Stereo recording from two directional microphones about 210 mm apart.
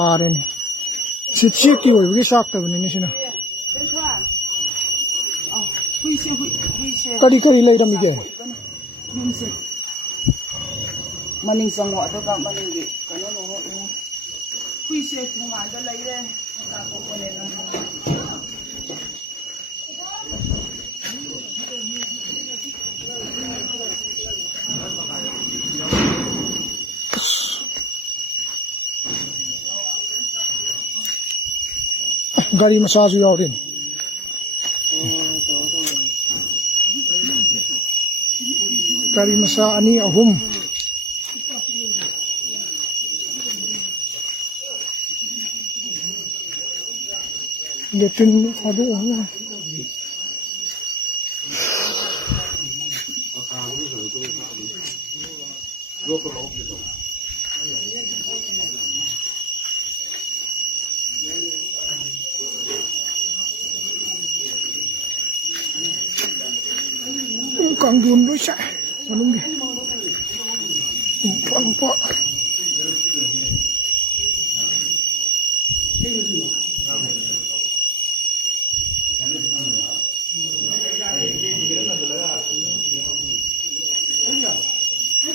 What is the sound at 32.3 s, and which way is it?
Speech, 30° left (ahead or behind).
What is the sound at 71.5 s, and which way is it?
Speech, 20° left (ahead or behind).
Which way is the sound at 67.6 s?
45° right (ahead or behind).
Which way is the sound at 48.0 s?
40° left (ahead or behind).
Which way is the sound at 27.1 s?
30° left (ahead or behind).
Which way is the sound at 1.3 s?
40° left (ahead or behind).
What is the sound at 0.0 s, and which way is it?
Speech, 20° left (ahead or behind).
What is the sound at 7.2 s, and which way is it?
Speech, 25° left (ahead or behind).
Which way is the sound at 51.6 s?
15° left (ahead or behind).